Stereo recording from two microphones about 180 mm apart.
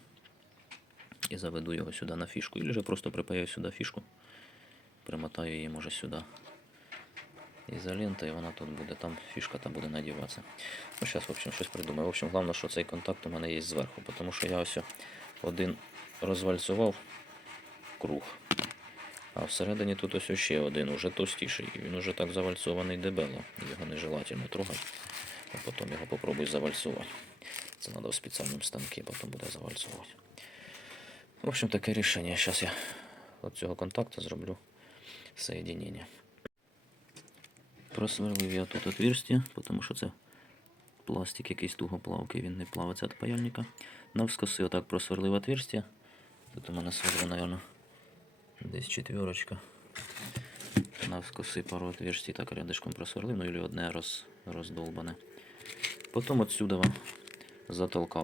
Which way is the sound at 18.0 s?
Centre (ahead or behind).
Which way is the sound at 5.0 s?
5° left (ahead or behind).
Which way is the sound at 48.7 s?
10° left (ahead or behind).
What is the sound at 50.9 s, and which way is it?
Speech, 5° left (ahead or behind).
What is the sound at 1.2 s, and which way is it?
Speech, 5° left (ahead or behind).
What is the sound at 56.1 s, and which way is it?
Speech, 5° left (ahead or behind).